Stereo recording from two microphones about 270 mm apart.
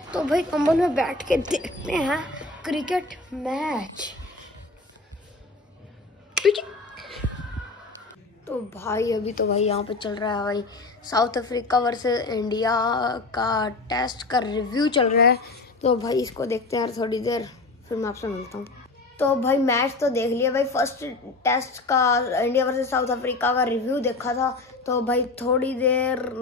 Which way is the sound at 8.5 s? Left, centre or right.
Centre.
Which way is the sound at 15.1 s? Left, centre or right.
Left.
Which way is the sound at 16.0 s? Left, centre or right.
Centre.